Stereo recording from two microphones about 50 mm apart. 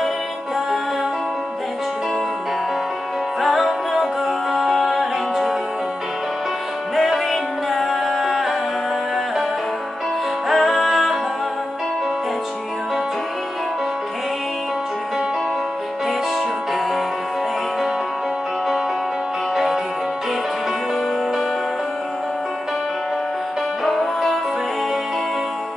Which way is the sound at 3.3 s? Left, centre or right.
Centre.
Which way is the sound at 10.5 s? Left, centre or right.
Centre.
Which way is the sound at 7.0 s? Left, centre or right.
Centre.